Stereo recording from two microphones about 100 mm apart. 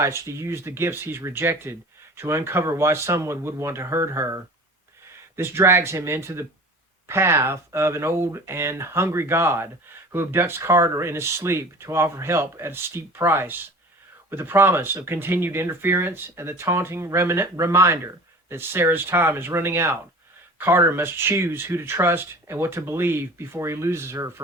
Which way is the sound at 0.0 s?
30° right (ahead or behind).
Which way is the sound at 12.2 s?
25° right (ahead or behind).